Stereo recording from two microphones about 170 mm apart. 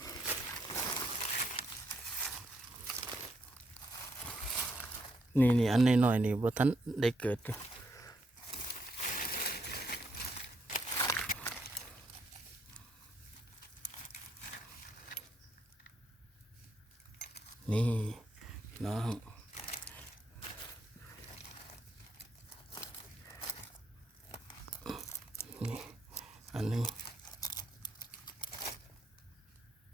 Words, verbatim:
นี่นี่อันน้อยๆนี่บ่ทันได้เกิดนี่น้องนี่อันนึง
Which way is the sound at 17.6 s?
5° left (ahead or behind).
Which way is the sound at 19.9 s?
70° left (ahead or behind).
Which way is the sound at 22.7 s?
20° left (ahead or behind).